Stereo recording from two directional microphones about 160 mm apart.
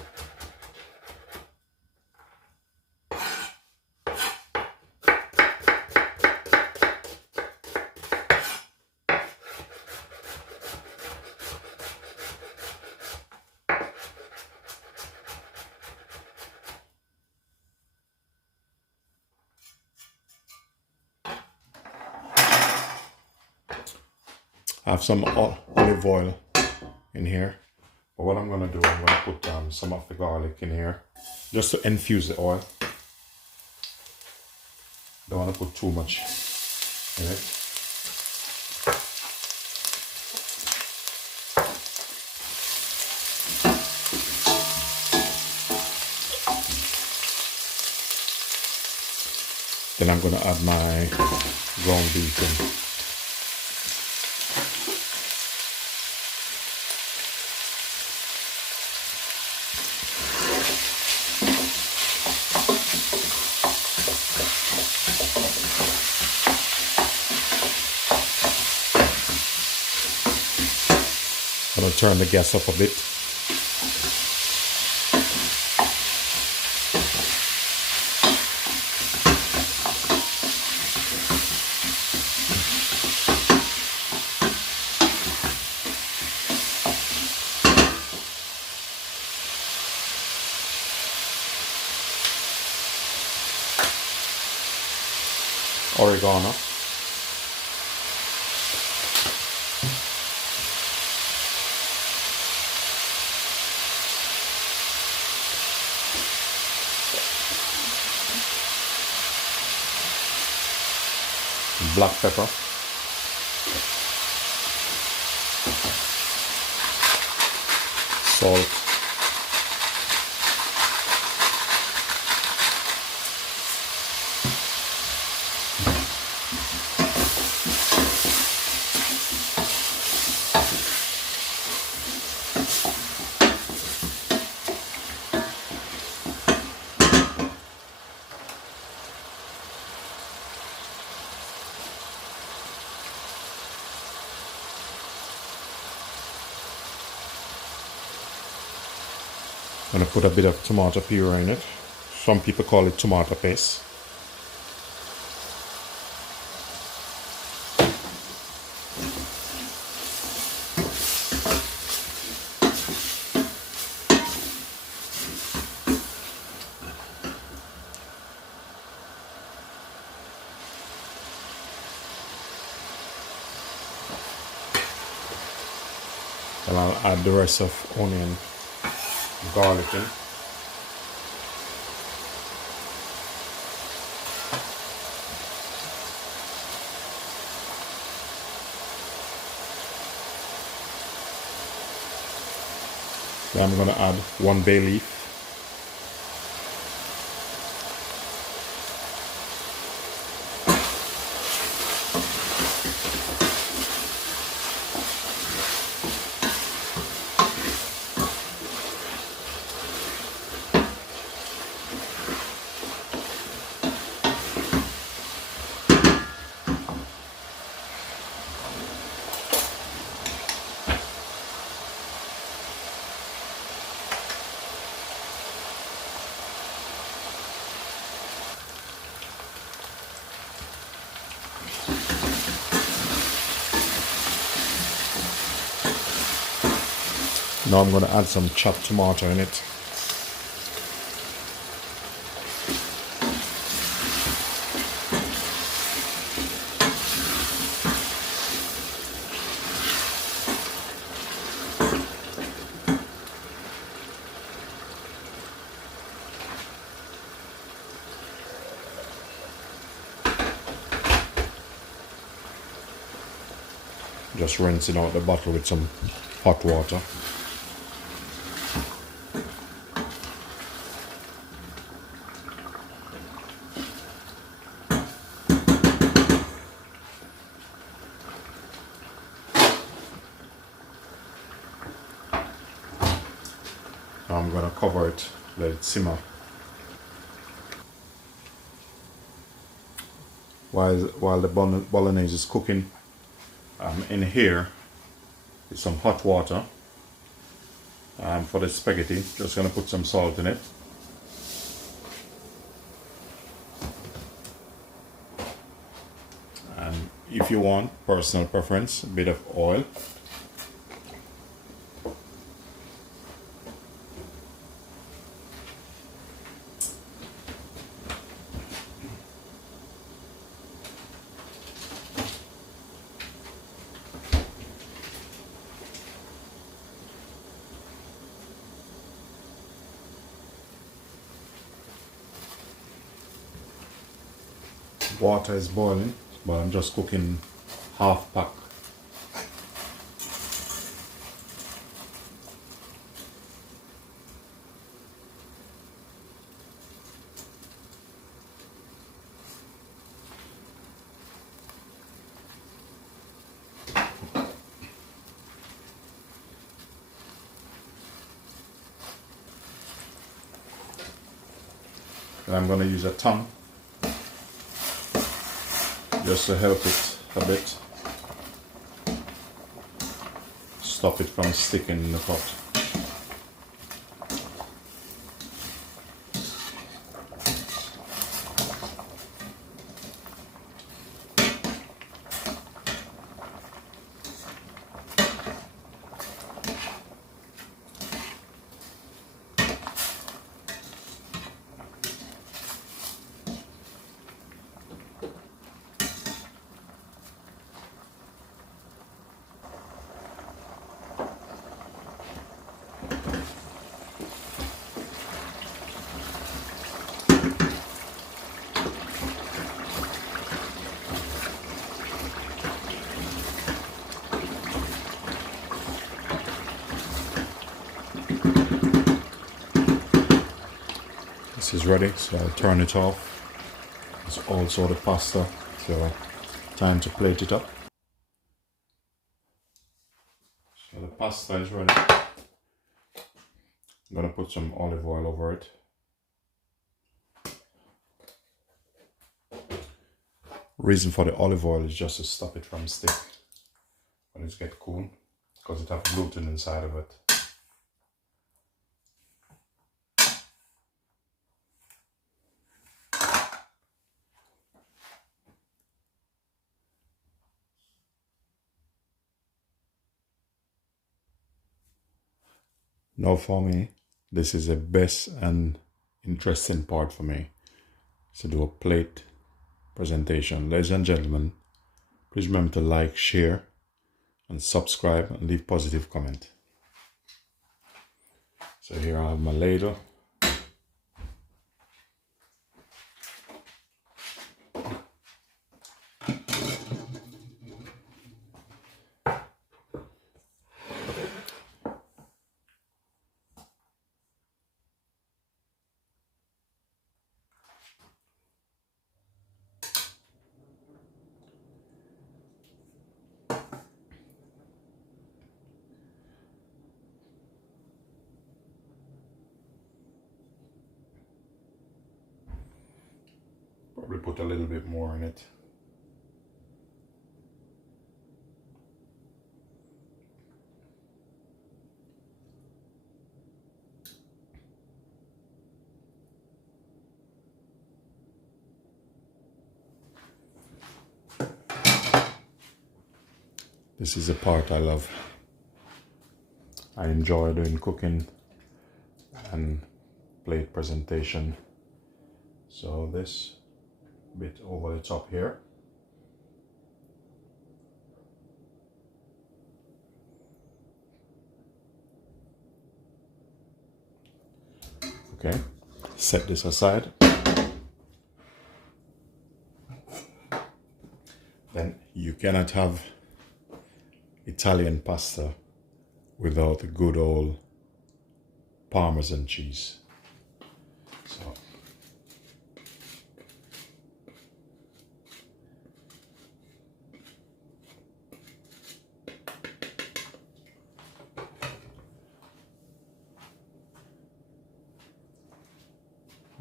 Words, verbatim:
I have some olive oil in here, but what I'm going to do, I'm going to put um, some of the garlic in here just to infuse the oil. Don't want to put too much in it. Then I'm going to add my ground beef in. I'm going to turn the gas up a bit. Oregano. Black pepper. Salt. I'm going to put a bit of tomato puree in it. Some people call it tomato paste. And I'll add the rest of onion, garlic in. Then I'm going to add one bay leaf. Now I'm going to add some chopped tomato in it. Just rinsing out the bottle with some hot water. I'm going to cover it, let it simmer. While, while the bolognese is cooking, um, in here is some hot water. um, for this spaghetti. Just going to put some salt in it. And if you want, personal preference, a bit of oil. Water is boiling, but I'm just cooking half pack. And I'm going to use a tongue just to help it a bit, stop it from sticking in the pot. This is ready, so I'll turn it off. It's also the pasta, so time to plate it up. So the pasta is ready. I'm gonna put some olive oil over it. Reason for the olive oil is just to stop it from stick when it's get cool, because it has gluten inside of it. Now for me, this is the best and interesting part for me, to do a plate presentation. Ladies and gentlemen, please remember to like, share, and subscribe, and leave positive comment. So here I have my ladle. Probably put a little bit more in it. This is the part I love. I enjoy doing cooking and plate presentation. So this bit over the top here. Okay, set this aside. Then you cannot have Italian pasta without a good old Parmesan cheese. So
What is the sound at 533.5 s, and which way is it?
Speech, 50° left (ahead or behind).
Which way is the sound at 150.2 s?
40° left (ahead or behind).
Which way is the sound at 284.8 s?
5° right (ahead or behind).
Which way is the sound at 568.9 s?
50° left (ahead or behind).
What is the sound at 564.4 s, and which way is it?
Speech, 50° left (ahead or behind).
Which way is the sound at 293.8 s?
5° left (ahead or behind).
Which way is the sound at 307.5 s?
50° left (ahead or behind).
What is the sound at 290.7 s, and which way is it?
Speech, 30° left (ahead or behind).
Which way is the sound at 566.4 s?
55° left (ahead or behind).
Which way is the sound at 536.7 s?
20° left (ahead or behind).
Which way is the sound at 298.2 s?
15° right (ahead or behind).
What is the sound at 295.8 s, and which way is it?
Speech, 20° right (ahead or behind).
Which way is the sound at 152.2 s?
50° left (ahead or behind).